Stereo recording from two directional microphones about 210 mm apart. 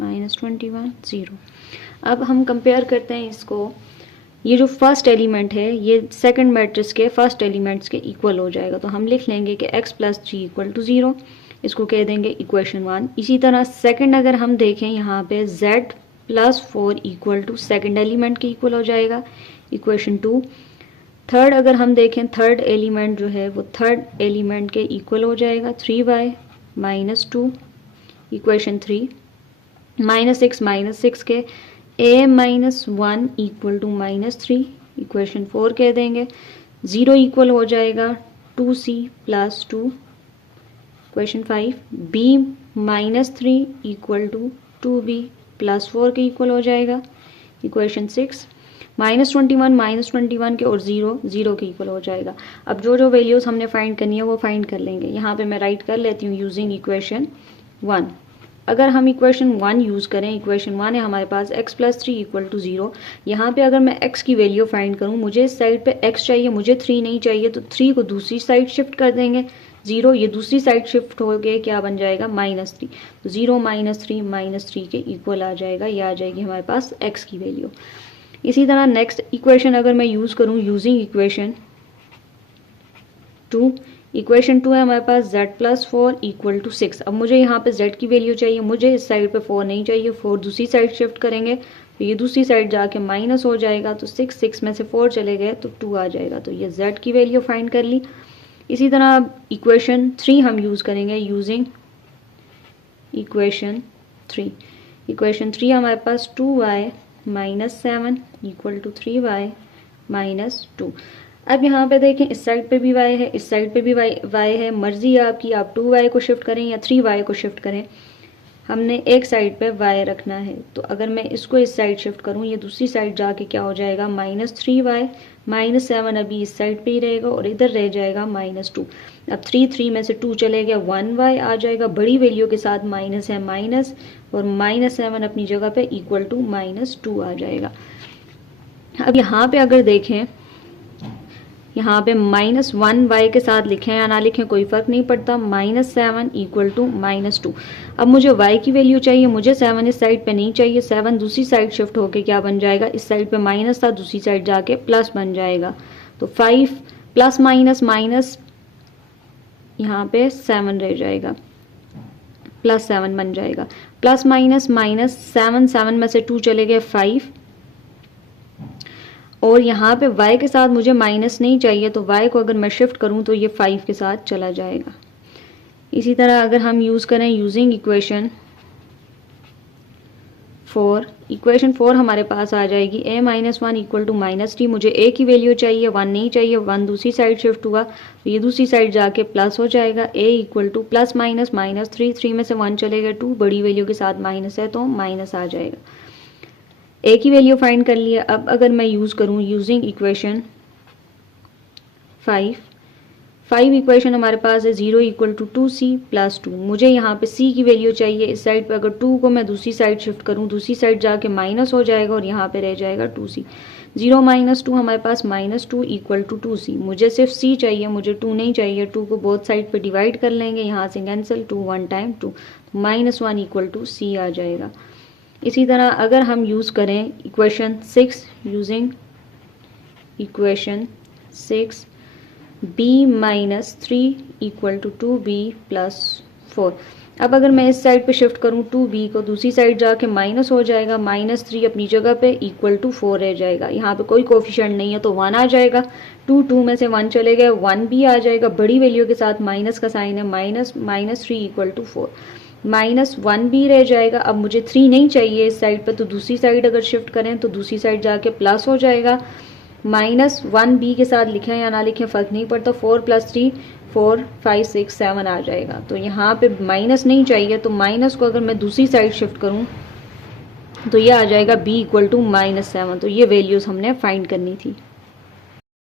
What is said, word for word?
Minus twenty one zero. अब हम compare करते हैं इसको, ये जो फर्स्ट एलिमेंट है ये सेकंड मैट्रिक्स के फर्स्ट एलिमेंट्स के इक्वल हो जाएगा, तो हम लिख लेंगे कि x plus ji equal to zero, इसको कह देंगे इक्वेशन वन। इसी तरह सेकंड अगर हम देखें यहाँ पे z plus four equal to second element के इक्वल हो जाएगा, इक्वेशन टू। थर्ड अगर हम देखें थर्ड एलिमेंट जो है वो थर्ड एलिमेंट के इक्वल हो जाएगा, three Y minus two, equation three. Minus six minus six के a minus one equal to minus three, equation four कह देंगे। ज़ीरो इक्वल हो जाएगा to C plus two, equation five. b minus three equal to to be plus four के equal हो जाएगा, equation six. Minus twenty one minus twenty one के और zero zero के इक्वल हो जाएगा। अब जो जो वैल्यूज़ हमने फाइंड करनी है वो फाइंड कर लेंगे। यहाँ पे मैं राइट कर लेती हूँ यूजिंग इक्वेशन वन। अगर हम इक्वेशन वन यूज़ करें, इक्वेशन वन है हमारे पास x plus three equal to zero. यहाँ पे अगर मैं x की वैल्यू फाइंड करूँ, मुझे इस साइड पे x चाहिए, मुझे थ्री नहीं चाहिए, तो थ्री को दूसरी साइड शिफ्ट कर देंगे, ज़ीरो ये दूसरी साइड शिफ्ट हो गए, क्या बन जाएगा माइनस थ्री। तो zero minus three minus three के इक्वल आ जाएगा, ये आ जाएगी हमारे पास x की वैल्यू। इसी तरह नेक्स्ट इक्वेशन अगर मैं यूज़ करूँ using equation two, equation two है हमारे पास z plus four equal to six. अब मुझे यहाँ पे z की वैल्यू चाहिए, मुझे इस साइड पे फोर नहीं चाहिए, फोर दूसरी साइड शिफ्ट करेंगे तो ये दूसरी साइड जाके माइनस हो जाएगा, तो सिक्स सिक्स में से फोर चले गए तो टू आ जाएगा, तो ये z की वैल्यू फाइंड कर ली। इसी तरह अब इक्वेशन थ्री हम यूज़ करेंगे using equation three. Equation three हमारे पास to Y minus seven equal to three Y minus two. अब यहाँ पे देखें इस साइड पे भी y है, इस साइड पे भी y y है, मर्जी है आपकी, आप टू वाई को शिफ्ट करें या थ्री वाई को शिफ्ट करें, हमने एक साइड पे y रखना है। तो अगर मैं इसको इस साइड शिफ्ट करूँ, ये दूसरी साइड जाके क्या हो जाएगा minus three Y, minus seven अभी इस साइड पे ही रहेगा और इधर रह जाएगा माइनस टू। अब थ्री थ्री में से टू चले गया, वन वाई आ जाएगा, बड़ी वैल्यू के साथ माइनस है माइनस, और माइनस सेवन अपनी जगह पे इक्वल टू माइनस टू आ जाएगा। अब यहाँ पे अगर देखें, यहाँ पे माइनस वन वाई के साथ लिखें या ना लिखें कोई फ़र्क नहीं पड़ता, minus seven equal to minus two. अब मुझे y की वैल्यू चाहिए, मुझे सेवन इस साइड पे नहीं चाहिए, सेवन दूसरी साइड शिफ्ट होके क्या बन जाएगा, इस साइड पे माइनस था दूसरी साइड जाके प्लस बन जाएगा, तो फाइव प्लस माइनस माइनस यहाँ पे सेवन रह जाएगा, प्लस सेवन बन जाएगा, plus minus minus seven, seven में से टू चले गए फाइव, और यहाँ पे y के साथ मुझे माइनस नहीं चाहिए, तो y को अगर मैं शिफ्ट करूँ तो ये फाइव के साथ चला जाएगा। इसी तरह अगर हम यूज़ करें using equation four, equation four हमारे पास आ जाएगी a minus one equal to minus T. मुझे a की वैल्यू चाहिए, वन नहीं चाहिए, वन दूसरी साइड शिफ्ट हुआ तो ये दूसरी साइड जाके प्लस हो जाएगा, a equal two plus minus minus three, three में से वन चले गए टू, बड़ी वैल्यू के साथ माइनस है तो माइनस आ जाएगा। a की वैल्यू फाइंड कर लिया। अब अगर मैं यूज़ करूँ using equation five, five equation हमारे पास है zero equal to to C plus two. मुझे यहाँ पे c की वैल्यू चाहिए, इस साइड पे अगर टू को मैं दूसरी साइड शिफ्ट करूँ, दूसरी साइड जाके माइनस हो जाएगा और यहाँ पे रह जाएगा to C. Zero minus two हमारे पास minus two equal to to सी। मुझे सिर्फ c चाहिए, मुझे टू नहीं चाहिए, टू को बोथ साइड पे डिवाइड कर लेंगे, यहाँ से cancel, to one time to, minus one equal to सी आ जाएगा। इसी तरह अगर हम यूज़ करें equation six using equation six, b minus three equal to to be plus four. अब अगर मैं इस साइड पे शिफ्ट करूँ टू बी को, दूसरी साइड जाके माइनस हो जाएगा, माइनस थ्री अपनी जगह पे इक्वल टू फोर रह जाएगा। यहाँ पे कोई कोफिशिएंट नहीं है तो वन आ जाएगा, टू टू में से वन चले गए, वन भी आ जाएगा, बड़ी वैल्यू के साथ माइनस का साइन है, minus minus three equal to four, minus one भी रह जाएगा। अब मुझे थ्री नहीं चाहिए इस साइड पे, तो दूसरी साइड अगर शिफ्ट करें तो दूसरी साइड जाके प्लस हो जाएगा, माइनस वन बी के साथ लिखें या ना लिखें फ़र्क नहीं पड़ता, four plus three four, five six seven आ जाएगा। तो यहाँ पे माइनस नहीं चाहिए, तो माइनस को अगर मैं दूसरी साइड शिफ्ट करूँ तो ये आ जाएगा b equal to minus seven. तो ये वैल्यूज़ हमने फाइंड करनी थी।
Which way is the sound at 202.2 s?
25° left (ahead or behind).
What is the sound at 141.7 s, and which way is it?
A woman's voice, 30° left (ahead or behind).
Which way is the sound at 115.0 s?
25° left (ahead or behind).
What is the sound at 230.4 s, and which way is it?
A woman's voice, 25° left (ahead or behind).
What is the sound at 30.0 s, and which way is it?
A woman's voice, 30° left (ahead or behind).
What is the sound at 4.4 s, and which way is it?
A woman's voice, 25° left (ahead or behind).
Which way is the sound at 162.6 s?
25° left (ahead or behind).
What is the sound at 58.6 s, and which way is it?
Speech, 25° left (ahead or behind).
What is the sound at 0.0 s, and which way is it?
A woman's voice, 35° left (ahead or behind).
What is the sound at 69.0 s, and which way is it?
Speech, 25° left (ahead or behind).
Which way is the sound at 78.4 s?
25° left (ahead or behind).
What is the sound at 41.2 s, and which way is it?
A woman's voice, 30° left (ahead or behind).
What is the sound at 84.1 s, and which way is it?
Speech, 30° left (ahead or behind).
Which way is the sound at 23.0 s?
30° left (ahead or behind).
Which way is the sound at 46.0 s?
30° left (ahead or behind).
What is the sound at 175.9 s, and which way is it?
A woman's voice, 25° left (ahead or behind).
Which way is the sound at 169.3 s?
25° left (ahead or behind).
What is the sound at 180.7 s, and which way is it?
A woman's voice, 30° left (ahead or behind).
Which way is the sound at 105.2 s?
30° left (ahead or behind).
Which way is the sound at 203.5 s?
25° left (ahead or behind).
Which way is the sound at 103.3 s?
25° left (ahead or behind).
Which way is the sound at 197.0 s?
25° left (ahead or behind).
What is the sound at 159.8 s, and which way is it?
A woman's voice, 25° left (ahead or behind).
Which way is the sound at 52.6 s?
5° left (ahead or behind).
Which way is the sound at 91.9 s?
25° left (ahead or behind).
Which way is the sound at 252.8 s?
20° left (ahead or behind).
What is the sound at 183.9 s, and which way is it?
A woman's voice, 30° left (ahead or behind).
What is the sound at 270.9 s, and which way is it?
A woman's voice, 20° left (ahead or behind).